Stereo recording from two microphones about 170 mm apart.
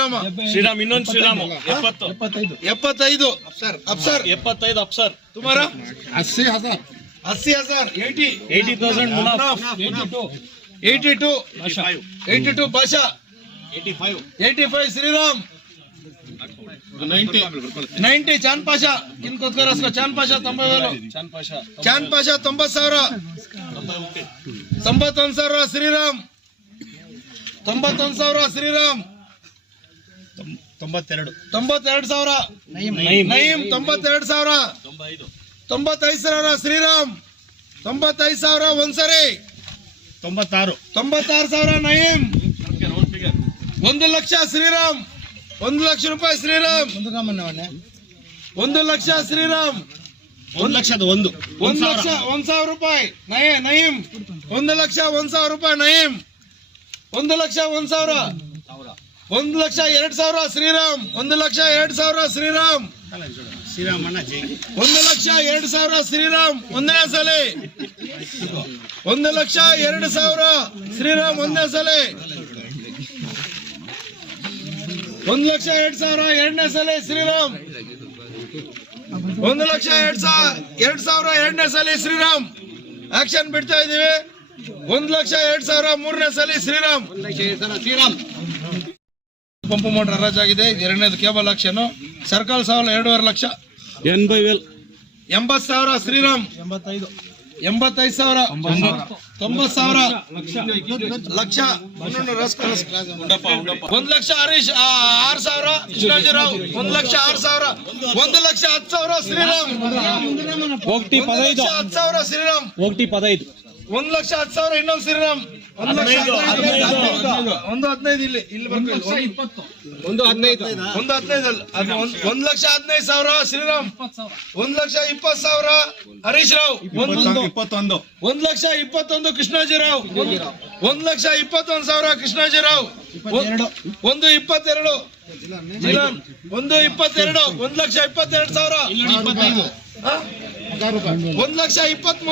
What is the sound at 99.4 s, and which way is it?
Speech, 40° right (ahead or behind).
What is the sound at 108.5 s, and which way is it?
A man's voice, 5° left (ahead or behind).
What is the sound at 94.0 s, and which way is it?
Speech, 55° right (ahead or behind).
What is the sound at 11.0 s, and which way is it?
A man's voice, 20° left (ahead or behind).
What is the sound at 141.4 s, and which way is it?
A man's voice, 30° left (ahead or behind).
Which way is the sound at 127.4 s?
50° left (ahead or behind).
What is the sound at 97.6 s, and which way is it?
A man's voice, 20° right (ahead or behind).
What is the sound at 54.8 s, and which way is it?
A man's voice, 15° right (ahead or behind).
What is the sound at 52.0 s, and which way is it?
A man's voice, 45° right (ahead or behind).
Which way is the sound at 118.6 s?
60° right (ahead or behind).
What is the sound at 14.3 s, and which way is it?
A man's voice, 20° right (ahead or behind).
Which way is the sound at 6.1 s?
90° left.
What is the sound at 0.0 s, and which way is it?
A man's voice, 5° right (ahead or behind).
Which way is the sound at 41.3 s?
40° right (ahead or behind).